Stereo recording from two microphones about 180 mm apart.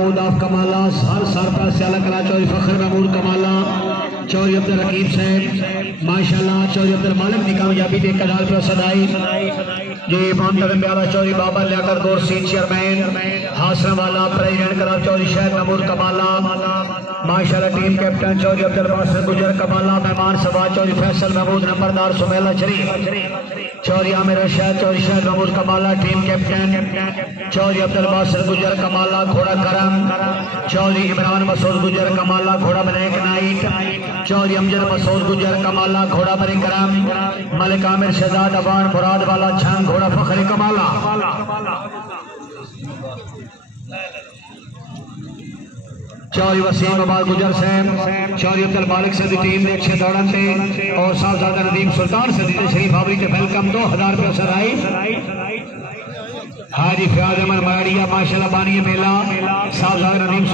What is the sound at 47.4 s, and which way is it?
A man's voice, 50° left (ahead or behind).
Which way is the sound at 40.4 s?
50° left (ahead or behind).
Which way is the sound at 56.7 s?
50° left (ahead or behind).